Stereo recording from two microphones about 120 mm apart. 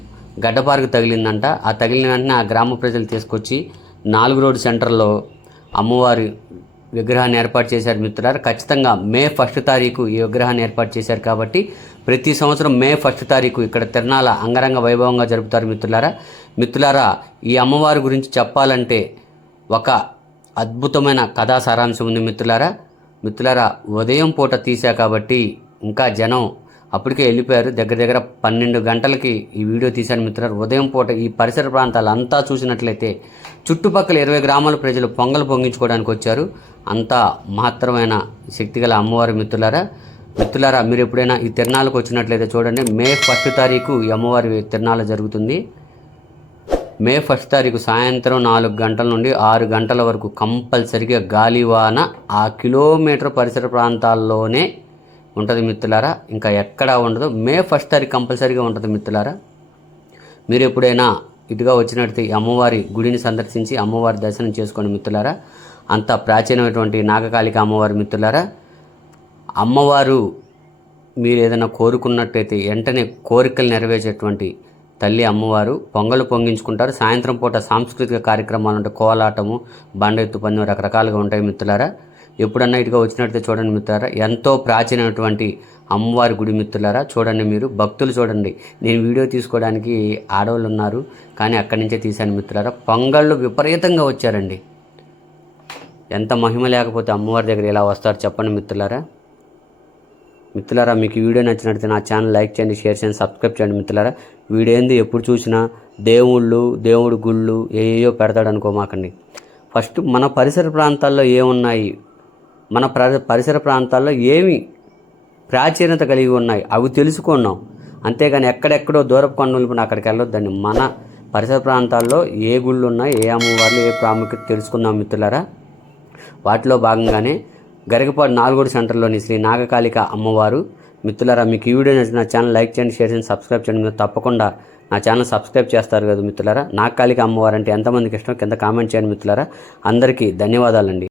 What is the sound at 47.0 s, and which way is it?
Speech, 30° left (ahead or behind).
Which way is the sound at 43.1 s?
Centre (ahead or behind).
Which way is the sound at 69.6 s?
10° left (ahead or behind).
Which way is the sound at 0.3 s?
30° left (ahead or behind).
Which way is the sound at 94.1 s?
15° left (ahead or behind).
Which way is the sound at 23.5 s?
25° left (ahead or behind).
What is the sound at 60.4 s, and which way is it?
Speech, 25° left (ahead or behind).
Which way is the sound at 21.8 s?
20° left (ahead or behind).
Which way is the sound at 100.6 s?
20° left (ahead or behind).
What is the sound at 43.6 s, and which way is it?
A man's voice, 25° left (ahead or behind).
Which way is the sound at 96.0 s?
20° left (ahead or behind).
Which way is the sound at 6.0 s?
25° left (ahead or behind).